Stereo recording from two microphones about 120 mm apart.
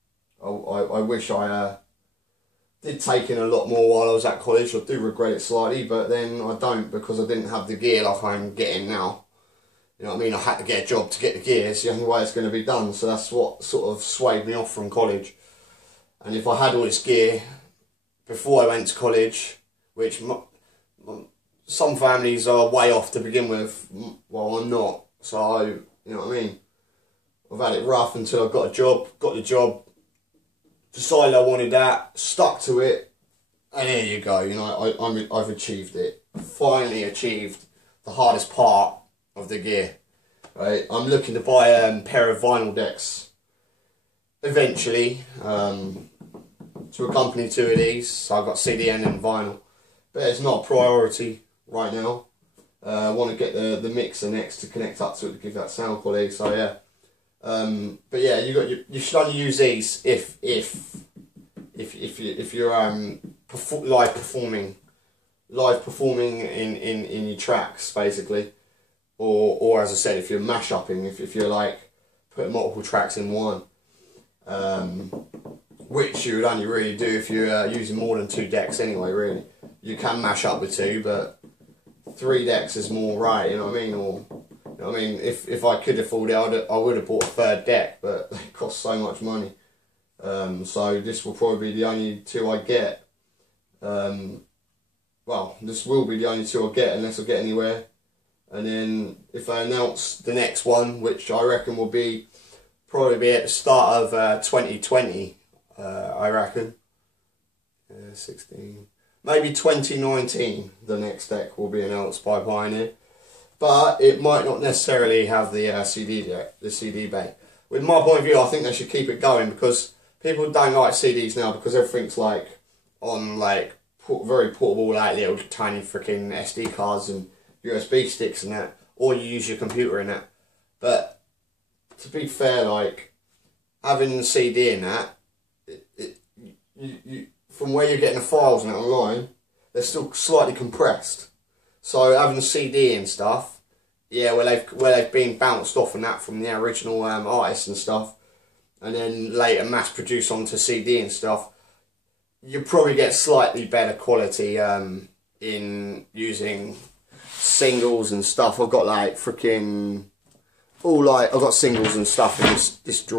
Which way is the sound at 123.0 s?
30° left (ahead or behind).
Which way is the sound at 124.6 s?
30° left (ahead or behind).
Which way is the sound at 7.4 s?
30° left (ahead or behind).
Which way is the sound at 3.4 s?
30° left (ahead or behind).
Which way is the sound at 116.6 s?
25° left (ahead or behind).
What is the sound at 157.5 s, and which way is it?
Speech, 20° left (ahead or behind).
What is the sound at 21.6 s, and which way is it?
Speech, 30° left (ahead or behind).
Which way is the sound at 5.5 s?
25° left (ahead or behind).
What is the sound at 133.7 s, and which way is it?
Speech, 25° left (ahead or behind).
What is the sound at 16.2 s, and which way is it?
Speech, 30° left (ahead or behind).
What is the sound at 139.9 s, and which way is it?
Speech, 25° left (ahead or behind).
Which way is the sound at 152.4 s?
25° left (ahead or behind).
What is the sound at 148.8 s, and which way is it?
Speech, 25° left (ahead or behind).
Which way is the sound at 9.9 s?
30° left (ahead or behind).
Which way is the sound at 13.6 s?
30° left (ahead or behind).